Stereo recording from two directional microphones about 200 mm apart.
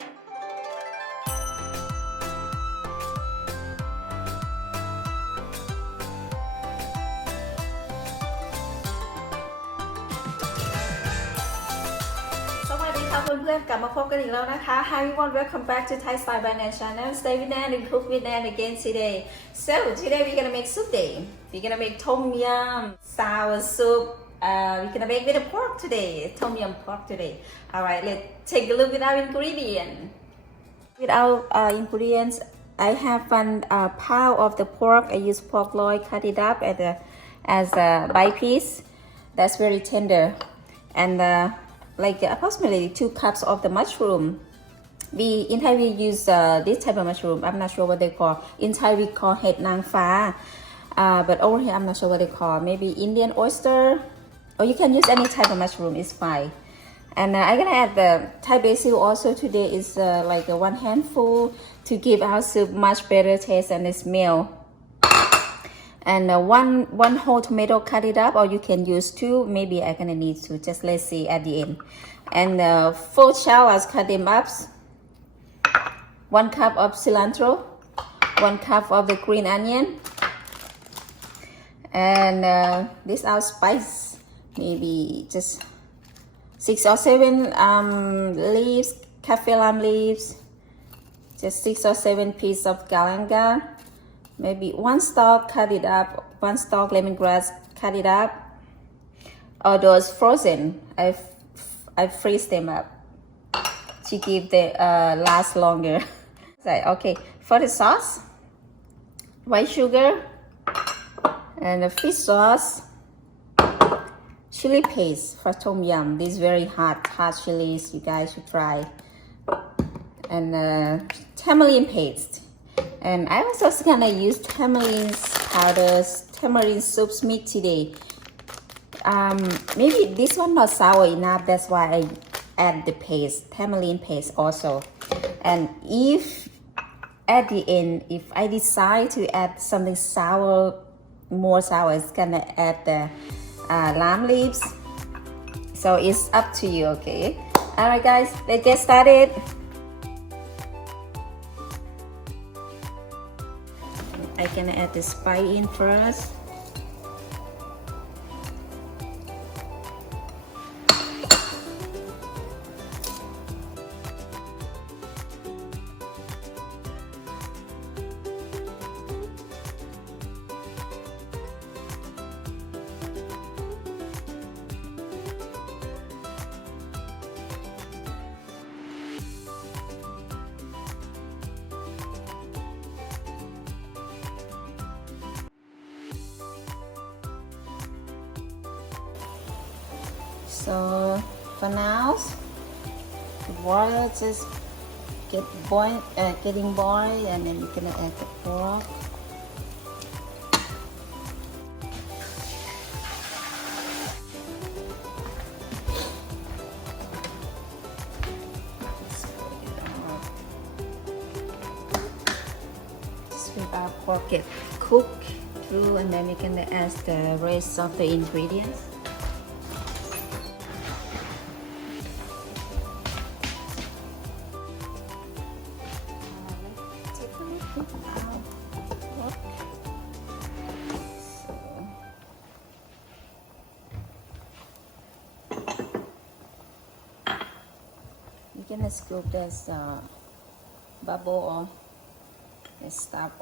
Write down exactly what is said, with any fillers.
เพื่อนๆกลับมาพบกันอีกแล้วนะคะ Hi everyone, welcome back to Thai Style by Nan Channel. Stay with Nan, improve with Nan again today. So today we're gonna make soup day. We're gonna make tom yum sour soup. Uh, we're gonna make with the pork today. Tom yum pork today. All right, let's take a look at our ingredients. With our uh, ingredients, I have one uh, pound of the pork. I use pork loin, cut it up as a as a bite piece. That's very tender, and. Uh, like approximately two cups of the mushroom. We in Thai we use uh, this type of mushroom. I'm not sure what they call. In Thai we call het nang fa, uh, but over here I'm not sure what they call. Maybe Indian oyster, or you can use any type of mushroom. It's fine. And uh, I'm gonna add the Thai basil also today. Is uh, like a one handful to give our soup much better taste and smell. And uh, one one whole tomato, cut it up, or you can use two. Maybe I'm gonna need to. Just let's see at the end. And uh, four shallots, cut them up. One cup of cilantro, one cup of the green onion, and uh, this our spice. Maybe just six or seven um, leaves, kaffir lime leaves. Just six or seven pieces of galangal. Maybe one stalk, cut it up. One stalk lemongrass, cut it up. Or those frozen, I I freeze them up to keep the uh, last longer. Okay, for the sauce, white sugar, and the fish sauce, chili paste for tom yum. This very hot, hot chilies. You guys should try. And uh, tamarind paste. And I was also gonna use tamarind powders, tamarind soup mix today. Um, maybe this one not sour enough, that's why I add the paste, tamarind paste also. And if at the end, if I decide to add something sour, more sour, it's gonna add the uh, lime leaves. So it's up to you, okay? Alright guys, let's get started. I'm gonna add the spice in first. So for now, the water just get boil, uh, getting boiled, and then you're gonna add the pork. Just let our pork get cooked through, and then we're gonna add the rest of the ingredients. You're gonna scoop this uh, bubble or stop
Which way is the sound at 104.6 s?
15° right (ahead or behind).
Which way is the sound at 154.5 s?
35° right (ahead or behind).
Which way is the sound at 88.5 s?
20° right (ahead or behind).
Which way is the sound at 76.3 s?
15° right (ahead or behind).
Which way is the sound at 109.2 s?
15° right (ahead or behind).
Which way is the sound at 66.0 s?
15° right (ahead or behind).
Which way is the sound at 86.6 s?
20° right (ahead or behind).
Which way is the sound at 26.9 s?
10° left (ahead or behind).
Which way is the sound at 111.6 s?
15° right (ahead or behind).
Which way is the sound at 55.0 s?
Centre (ahead or behind).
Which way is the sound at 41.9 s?
15° right (ahead or behind).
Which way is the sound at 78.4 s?
15° right (ahead or behind).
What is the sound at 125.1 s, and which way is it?
Crumpling, 5° left (ahead or behind).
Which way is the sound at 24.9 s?
10° left (ahead or behind).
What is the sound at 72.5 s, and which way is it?
A woman's voice, 15° right (ahead or behind).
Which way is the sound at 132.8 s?
20° right (ahead or behind).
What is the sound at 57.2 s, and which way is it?
A woman's voice, 5° right (ahead or behind).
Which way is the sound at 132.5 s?
20° right (ahead or behind).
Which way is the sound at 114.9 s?
20° right (ahead or behind).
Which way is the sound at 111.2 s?
5° right (ahead or behind).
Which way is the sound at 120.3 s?
20° right (ahead or behind).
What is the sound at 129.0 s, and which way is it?
Speech, 20° right (ahead or behind).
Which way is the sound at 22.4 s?
10° left (ahead or behind).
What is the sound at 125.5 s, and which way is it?
Speech, 20° right (ahead or behind).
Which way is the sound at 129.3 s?
Centre (ahead or behind).